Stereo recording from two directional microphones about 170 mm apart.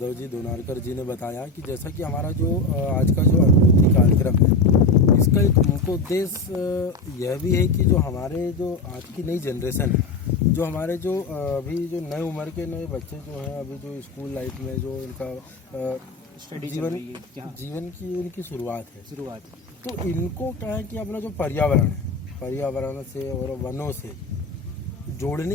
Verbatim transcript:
जी दोनारकर जी ने बताया कि जैसा कि हमारा जो आज का जो अनुभूति कार्यक्रम है, इसका एक मुख्य उद्देश्य यह भी है कि जो हमारे जो आज की नई जनरेशन है, जो हमारे जो अभी जो नए उम्र के नए बच्चे जो हैं, अभी जो स्कूल लाइफ में जो इनका स्टडी जीवन जीवन की उनकी शुरुआत है शुरुआत तो इनको क्या है कि अपना जो पर्यावरण है, पर्यावरण से और वनों से जोड़ने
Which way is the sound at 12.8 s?
10° left (ahead or behind).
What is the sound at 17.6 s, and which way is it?
Speech, 15° left (ahead or behind).